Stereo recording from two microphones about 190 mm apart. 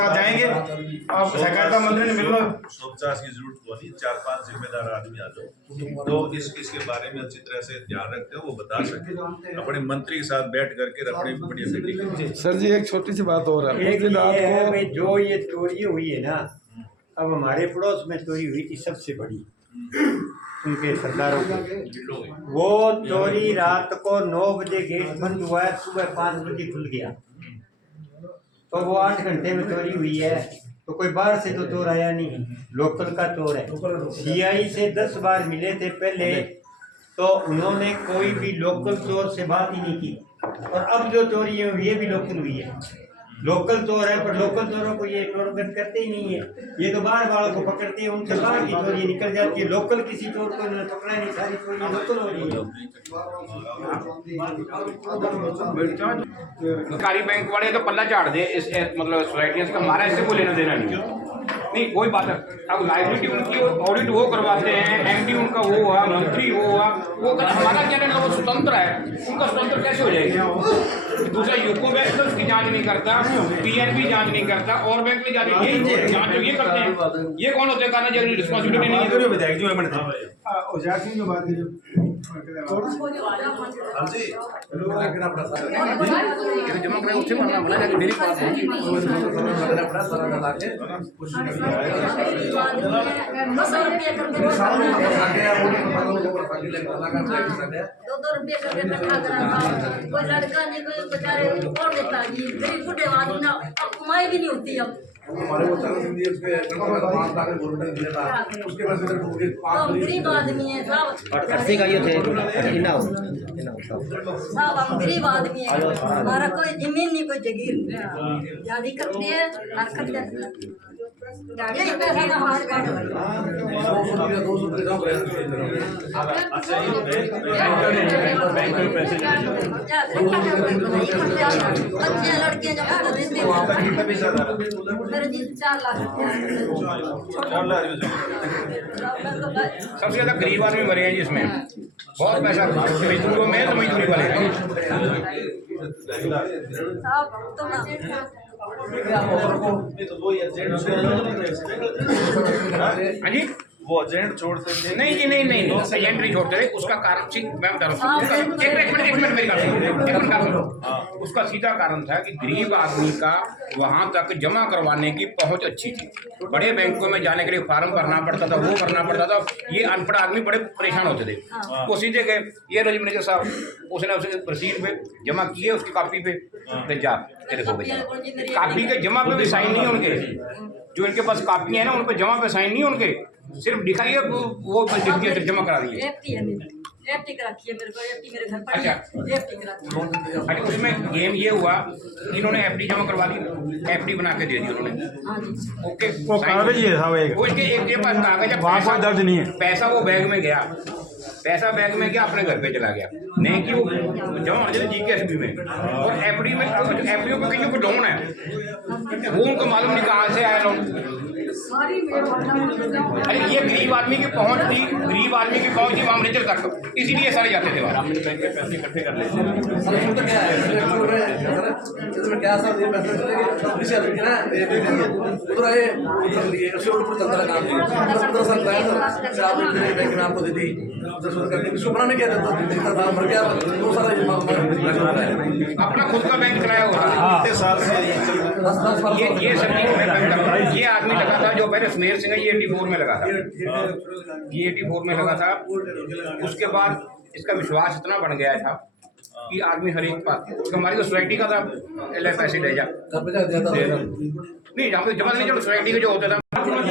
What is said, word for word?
जाएंगे और सहकारिता मंत्री ने मिलो सोचा की जरूरत को नहीं, चार पांच जिम्मेदार आदमी आ जाओ तो इस इसके बारे में अच्छी तरह से ध्यान रखते हो, वो बता सके अपने मंत्री के साथ बैठ करके अपनी बढ़िया मीटिंग। सर जी एक छोटी सी बात और है, एक है जो ये चोरी हुई है ना, अब हमारे पड़ोस में चोरी हुई थी सबसे बड़ी उनके सरदारों की, वो चोरी रात को नौ बजे गेट बंद हुआ है, सुबह पाँच बजे खुल गया, तो वो आठ घंटे में चोरी हुई है। तो कोई बाहर से तो चोर आया नहीं, लोकल का चोर है। सीआई से दस बार मिले थे पहले, तो उन्होंने कोई भी लोकल चोर से बात ही नहीं की, और अब जो चोरी है ये भी लोकल हुई है, लोकल चोर है, पर लोकल चोरों को ये टोरगट करते ही नहीं है, ये तो बाहर वालों को पकड़ते हैं, उनसे बाहर की चोरी निकल जाती है, लोकल किसी चोर को इन्होंने पकड़ा नहीं, सारी चोरी लोकल हो रही है। सरकारी बैंक वाले तो पल्ला झाड़ दे इस मतलब सोसाइटियों का, हमारा इससे कोई लेना देना नहीं नहीं कोई बात है। अब लाइबिलिटी उनकी ऑडिट वो करवाते हैं, एमडी उनका वो हुआ, मंत्री वो हुआ, वो हमारा क्या लेना, वो स्वतंत्र है, उनका स्वतंत्र कैसे हो जाएगी। दूसरा यूको बैंक तो उसकी जांच नहीं करता, पीएनबी जांच नहीं करता, और बैंक में जाते ये जांच ये करते हैं, ये कौन होते हैं, कहना जरूरी रिस्पॉन्सिबिलिटी नहीं है। विधायक जी जो बात दो दो रुपये करके इकट्ठा करा, कोई लड़का नहीं, कोई बेचारे कौन देता जी, गरीब बूढ़े आदमी ना, अब कमाई भी नहीं होती। अब हमारे वो चार सिंधी उसके पाँच लाख गवर्नमेंट दिया था, उसके बाद से पूरे पाँच गरीब आदमी है सब, अस्सी का ये थे इना इना सब हम गरीब आदमी है, हमारा कोई जमीन नहीं, कोई जगीर शादी करते हैं और करते हैं गाड़ी पैसा ना हमारे काट दो सौ रुपये दो अच्छा ये बैंक में पैसे बच्चे लड़के जब देते हैं मेरे जी चार लाख चार लाख सबसे ज्यादा गरीब आदमी मरे हैं जी इसमें, बहुत पैसा मजदूरों में तो मजदूरी वाले हैं वो एजेंट छोड़ते थे नहीं जी नहीं नहीं एजेंट नहीं छोड़ते थे, उसका कारण मैं बता रहा हूँ, एक मिनट एक मिनट मेरी बात, उसका सीधा कारण था कि गरीब आदमी का वहाँ तक जमा करवाने की पहुँच अच्छी थी, बड़े बैंकों में जाने के लिए फार्म भरना पड़ता था, वो भरना पड़ता था, ये अनपढ़ आदमी बड़े परेशान होते थे। वो सीधे गए, ये रोज मैनेजर साहब उसने उसे रसीद पे जमा किए, उसकी कॉपी पे जा तेरे को कॉपी के जमा पे भी साइन नहीं उनके, जो इनके पास कॉपी है ना उन पर जमा पे साइन नहीं उनके, सिर्फ दिखाइए वो जमा करा दिए। अच्छा अच्छा उसमें गेम ये हुआ, इन्होंने एफडी जमा करवा दी, एफडी बना के दे दी उन्होंने, ओके वो कागज ये था, वो इसके एक के पास कागज पैसा दर्ज नहीं है, पैसा वो बैग में गया, पैसा बैग में गया अपने घर पे चला गया, नहीं कि वो जमा होना चाहिए जी के एस बी में, और एफडी में एफडी को कहीं को डाउन है, वो उनको मालूम नहीं कहाँ से आया लोग। अरे ये गरीब आदमी की पहुंच थी, गरीब आदमी की पहुंच थी वहाँ मैनेजर तक, इसीलिए सारे जाते थे वहाँ बैंक के पैसे इकट्ठे कर लेते अपना खुद का बैंक चलाया हुआ कितने साल से ये ये सब ये आदमी लगा था जो पहले सुमेर सिंह ये एटी फोर में लगा था, ये एटी फोर में लगा था, उसके बाद इसका विश्वास इतना बढ़ गया था कि आदमी हर एक पास हमारी तो सोसाइटी का था पैसे ले जा नहीं जहाँ पे जमा नहीं जो सोसाइटी का जो होता था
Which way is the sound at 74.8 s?
40° left (ahead or behind).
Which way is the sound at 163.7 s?
70° right (ahead or behind).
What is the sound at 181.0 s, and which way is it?
A man's voice, 25° right (ahead or behind).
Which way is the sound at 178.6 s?
15° right (ahead or behind).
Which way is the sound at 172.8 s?
35° right (ahead or behind).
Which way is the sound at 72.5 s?
25° left (ahead or behind).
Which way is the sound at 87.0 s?
60° right (ahead or behind).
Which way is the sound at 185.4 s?
45° right (ahead or behind).